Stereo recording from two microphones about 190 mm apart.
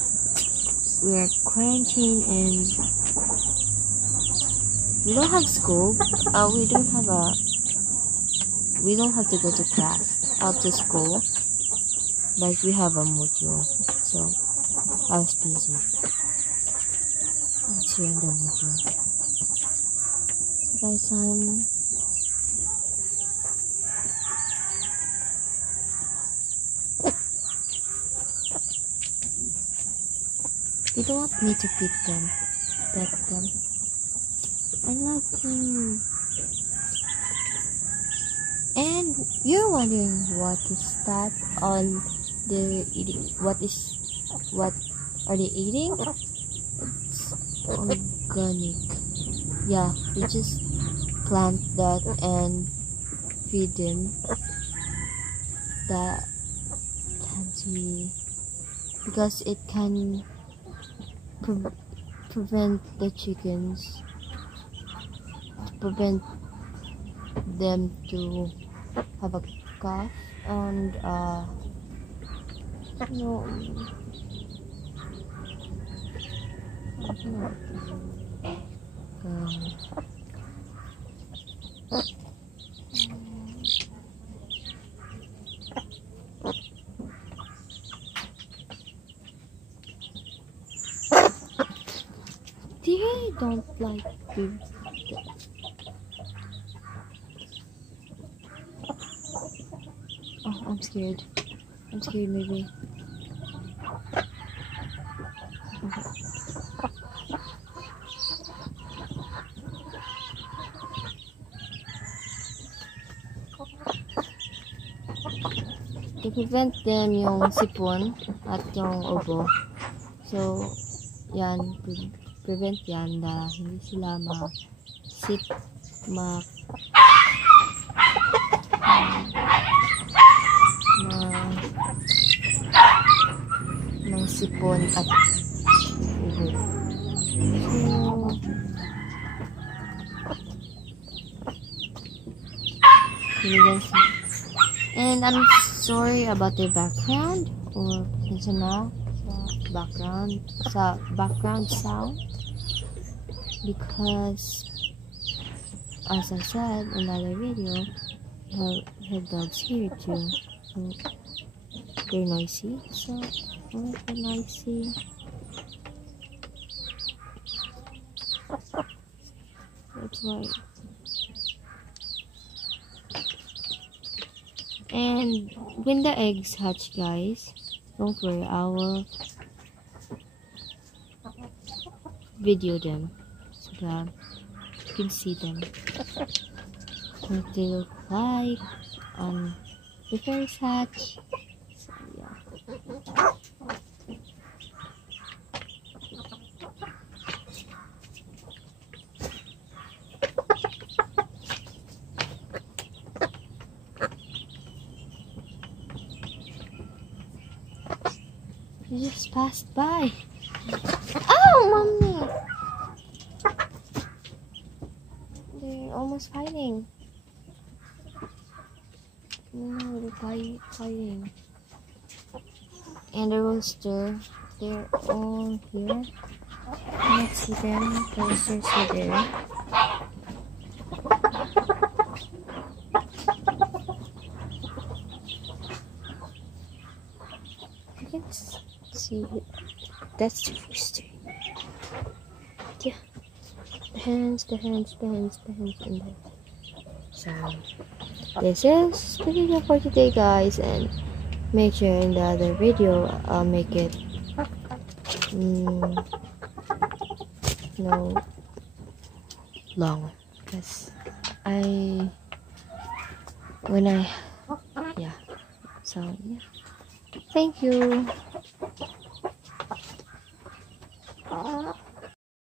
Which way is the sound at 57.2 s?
20° left (ahead or behind).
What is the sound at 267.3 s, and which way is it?
Speech, 5° right (ahead or behind).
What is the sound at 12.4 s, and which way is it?
Speech, 25° left (ahead or behind).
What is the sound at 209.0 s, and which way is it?
A child's voice, 25° left (ahead or behind).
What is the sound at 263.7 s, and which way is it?
Chicken, 5° right (ahead or behind).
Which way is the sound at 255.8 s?
10° right (ahead or behind).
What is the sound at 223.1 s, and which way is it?
A child's voice, 20° left (ahead or behind).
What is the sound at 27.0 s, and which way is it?
Bird, 25° left (ahead or behind).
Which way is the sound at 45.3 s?
25° left (ahead or behind).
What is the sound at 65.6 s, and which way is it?
Speech, 20° left (ahead or behind).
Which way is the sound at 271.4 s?
Centre (ahead or behind).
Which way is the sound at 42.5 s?
25° left (ahead or behind).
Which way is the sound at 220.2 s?
15° left (ahead or behind).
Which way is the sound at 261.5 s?
10° right (ahead or behind).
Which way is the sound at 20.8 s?
25° left (ahead or behind).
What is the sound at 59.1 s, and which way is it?
Speech, 20° left (ahead or behind).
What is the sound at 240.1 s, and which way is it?
Chicken, 5° left (ahead or behind).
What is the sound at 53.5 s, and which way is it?
Speech, 20° left (ahead or behind).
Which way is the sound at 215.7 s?
20° left (ahead or behind).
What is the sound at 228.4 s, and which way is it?
Speech, centre (ahead or behind).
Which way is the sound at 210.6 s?
25° left (ahead or behind).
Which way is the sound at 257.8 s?
20° right (ahead or behind).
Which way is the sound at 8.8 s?
25° left (ahead or behind).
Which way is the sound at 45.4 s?
25° left (ahead or behind).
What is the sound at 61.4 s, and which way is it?
Speech, 20° left (ahead or behind).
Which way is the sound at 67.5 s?
20° left (ahead or behind).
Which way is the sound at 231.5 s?
35° right (ahead or behind).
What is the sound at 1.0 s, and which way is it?
Speech, 35° left (ahead or behind).